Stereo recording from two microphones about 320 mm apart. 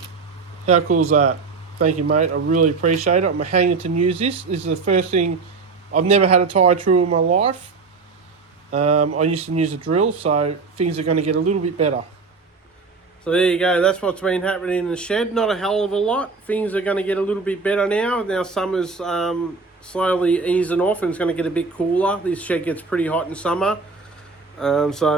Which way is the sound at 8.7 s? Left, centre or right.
Centre.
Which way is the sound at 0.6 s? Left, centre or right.
Right.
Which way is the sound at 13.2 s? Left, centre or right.
Centre.